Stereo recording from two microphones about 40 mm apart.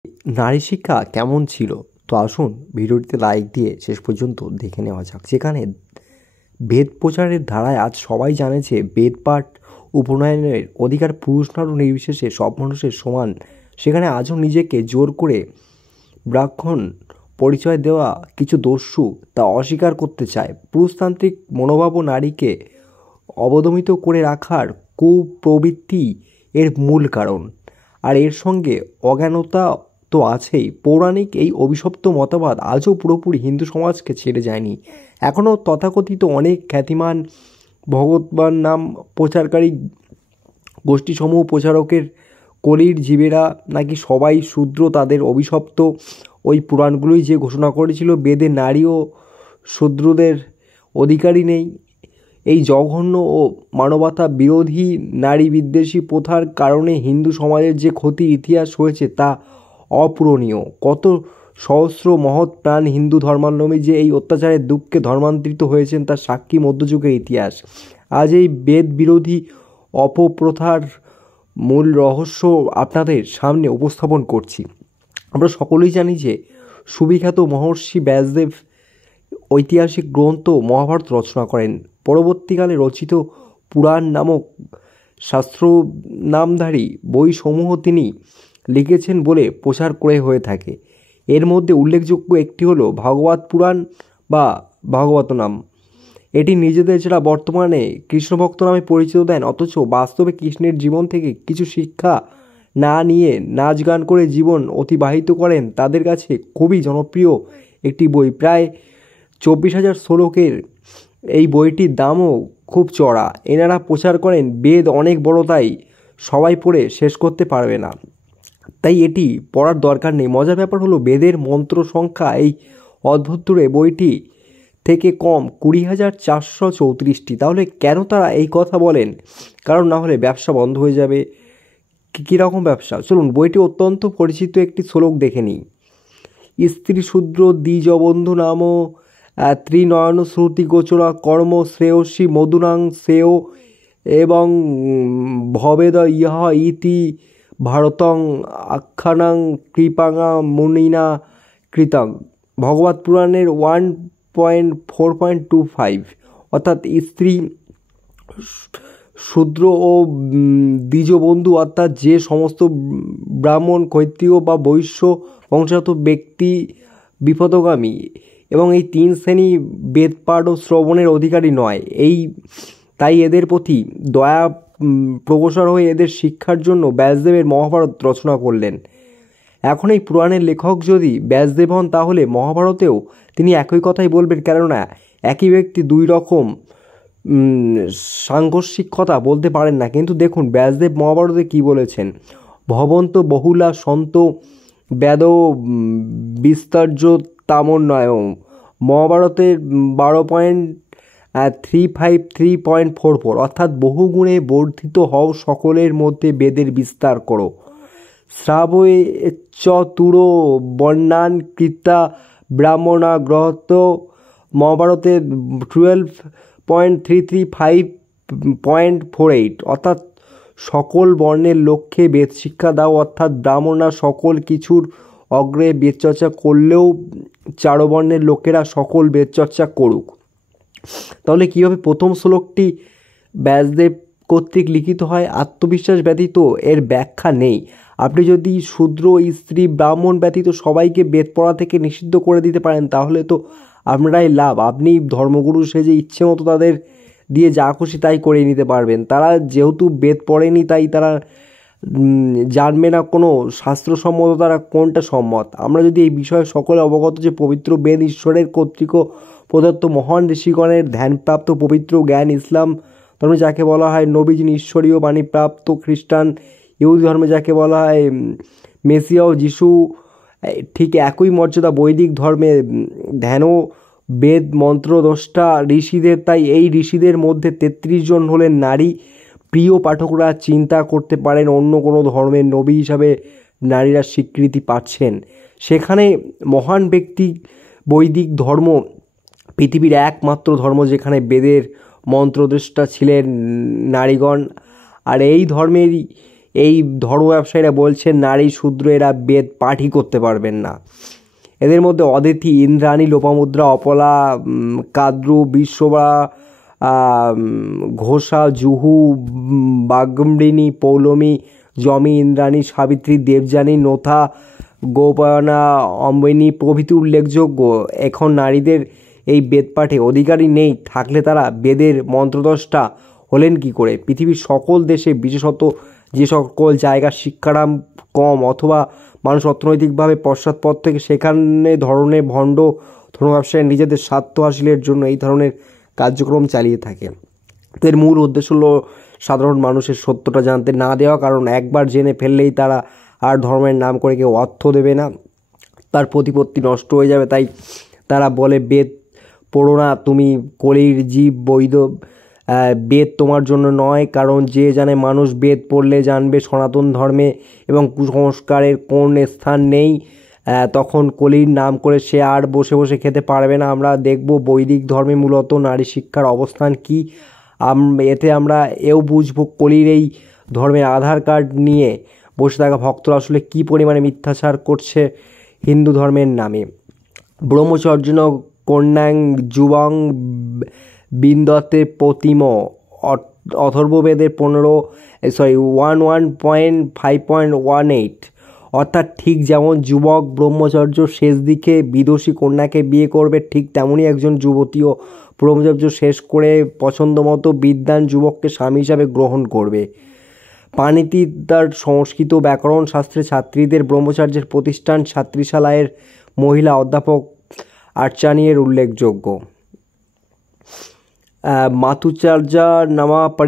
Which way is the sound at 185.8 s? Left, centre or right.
Left.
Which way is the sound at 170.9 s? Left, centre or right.
Left.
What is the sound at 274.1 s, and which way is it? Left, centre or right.
Speech, left.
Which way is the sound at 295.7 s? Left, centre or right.
Left.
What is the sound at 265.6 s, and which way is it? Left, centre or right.
Speech, left.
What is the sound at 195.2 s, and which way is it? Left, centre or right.
Speech, left.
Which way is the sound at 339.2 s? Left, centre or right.
Left.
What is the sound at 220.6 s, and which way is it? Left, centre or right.
Speech, left.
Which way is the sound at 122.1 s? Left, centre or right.
Left.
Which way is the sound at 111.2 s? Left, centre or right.
Left.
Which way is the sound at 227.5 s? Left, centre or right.
Left.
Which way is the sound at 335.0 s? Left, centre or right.
Left.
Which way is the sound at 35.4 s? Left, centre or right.
Left.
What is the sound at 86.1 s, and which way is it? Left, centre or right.
A man's voice, centre.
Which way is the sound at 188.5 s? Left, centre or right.
Left.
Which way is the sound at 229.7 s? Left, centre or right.
Left.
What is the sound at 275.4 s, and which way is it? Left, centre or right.
Speech, left.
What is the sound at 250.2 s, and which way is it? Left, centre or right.
Speech, left.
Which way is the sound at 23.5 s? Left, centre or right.
Left.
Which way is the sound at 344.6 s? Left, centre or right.
Left.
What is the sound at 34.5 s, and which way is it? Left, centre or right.
Speech, left.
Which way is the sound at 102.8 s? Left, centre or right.
Left.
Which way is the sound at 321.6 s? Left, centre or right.
Left.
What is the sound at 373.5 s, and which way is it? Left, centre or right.
Speech, left.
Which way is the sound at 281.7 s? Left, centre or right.
Left.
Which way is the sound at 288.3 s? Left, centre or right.
Left.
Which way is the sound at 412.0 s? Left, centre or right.
Left.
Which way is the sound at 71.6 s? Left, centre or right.
Centre.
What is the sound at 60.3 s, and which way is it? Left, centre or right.
Speech, left.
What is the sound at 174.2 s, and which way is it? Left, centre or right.
Speech, left.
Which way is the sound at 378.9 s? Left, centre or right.
Left.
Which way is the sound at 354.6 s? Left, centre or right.
Left.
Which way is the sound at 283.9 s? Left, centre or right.
Left.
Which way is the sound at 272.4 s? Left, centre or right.
Left.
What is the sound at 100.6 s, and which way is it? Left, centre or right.
Speech, left.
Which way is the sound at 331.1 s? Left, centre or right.
Left.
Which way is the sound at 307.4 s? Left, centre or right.
Left.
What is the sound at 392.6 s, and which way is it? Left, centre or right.
Speech, left.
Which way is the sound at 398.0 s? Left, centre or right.
Left.